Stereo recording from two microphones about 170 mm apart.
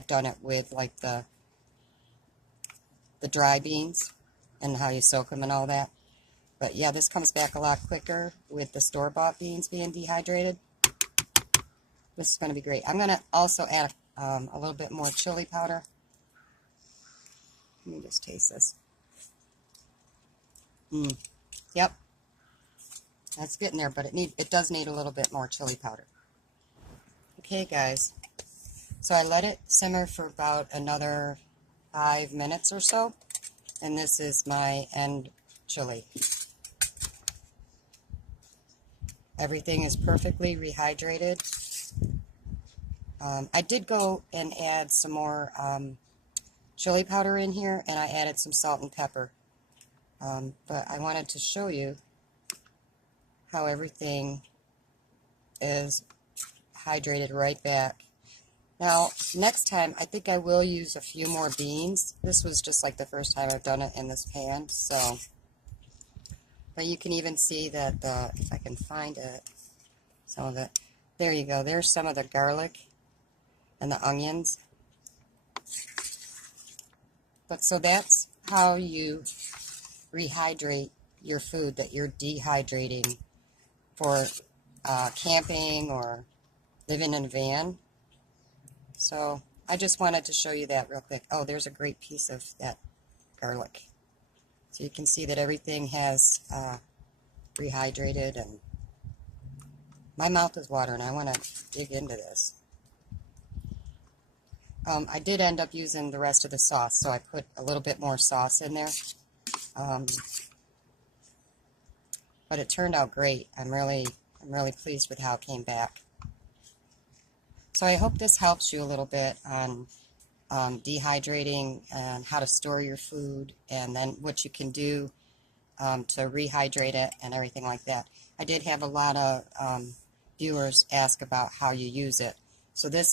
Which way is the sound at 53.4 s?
35° right (ahead or behind).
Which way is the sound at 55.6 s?
35° right (ahead or behind).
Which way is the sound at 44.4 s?
35° right (ahead or behind).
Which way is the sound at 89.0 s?
30° right (ahead or behind).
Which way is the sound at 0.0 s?
35° right (ahead or behind).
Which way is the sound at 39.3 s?
40° right (ahead or behind).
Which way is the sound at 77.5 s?
30° right (ahead or behind).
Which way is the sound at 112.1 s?
35° right (ahead or behind).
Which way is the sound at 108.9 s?
Centre (ahead or behind).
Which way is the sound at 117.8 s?
35° right (ahead or behind).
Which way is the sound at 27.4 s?
40° right (ahead or behind).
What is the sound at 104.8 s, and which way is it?
Speech, 30° right (ahead or behind).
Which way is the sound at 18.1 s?
20° right (ahead or behind).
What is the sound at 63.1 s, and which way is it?
Speech, 35° right (ahead or behind).